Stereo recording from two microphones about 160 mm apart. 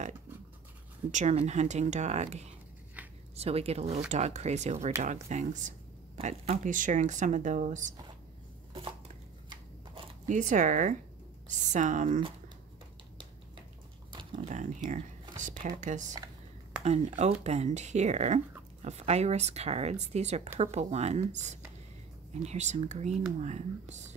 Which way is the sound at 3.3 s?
40° right (ahead or behind).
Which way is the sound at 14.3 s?
50° right (ahead or behind).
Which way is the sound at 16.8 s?
45° right (ahead or behind).